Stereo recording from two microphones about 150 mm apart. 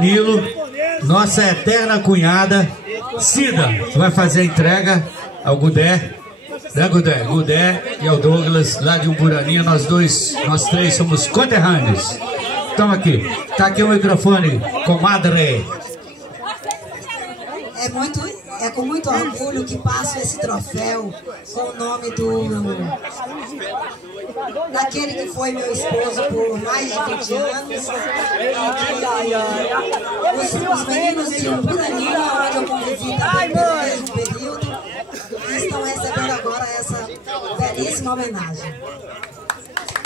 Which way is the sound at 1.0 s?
25° left (ahead or behind).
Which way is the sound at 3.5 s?
25° left (ahead or behind).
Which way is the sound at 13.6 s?
25° left (ahead or behind).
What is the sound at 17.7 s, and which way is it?
A man's voice, 25° left (ahead or behind).